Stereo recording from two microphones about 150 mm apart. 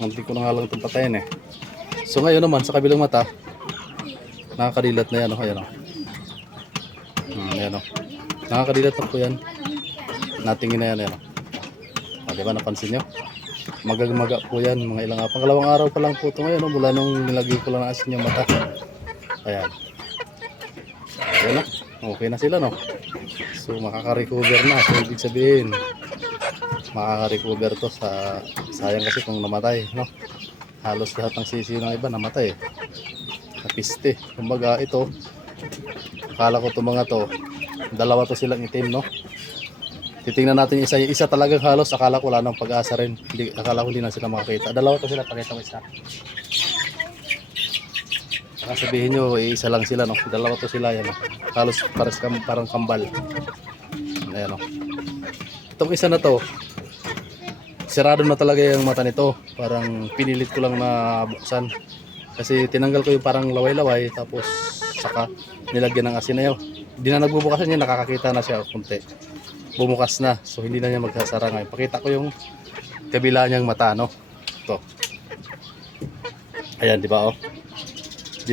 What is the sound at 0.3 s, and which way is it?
Speech, 10° right (ahead or behind).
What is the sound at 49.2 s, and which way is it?
Speech, 15° right (ahead or behind).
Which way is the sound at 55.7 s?
20° right (ahead or behind).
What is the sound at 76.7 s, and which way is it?
Speech, 20° right (ahead or behind).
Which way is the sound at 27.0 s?
20° right (ahead or behind).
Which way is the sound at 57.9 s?
15° right (ahead or behind).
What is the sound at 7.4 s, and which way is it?
Bird, 20° right (ahead or behind).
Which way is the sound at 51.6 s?
25° right (ahead or behind).